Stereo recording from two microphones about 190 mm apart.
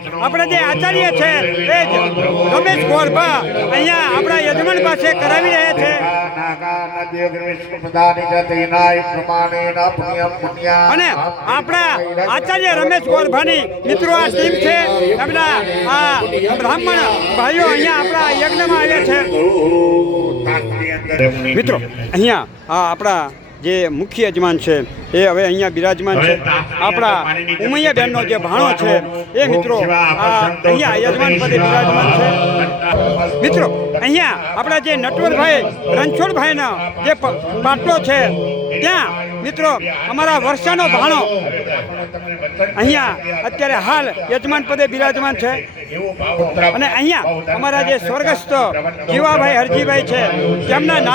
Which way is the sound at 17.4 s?
5° left (ahead or behind).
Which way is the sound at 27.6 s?
Centre (ahead or behind).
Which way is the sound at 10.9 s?
5° left (ahead or behind).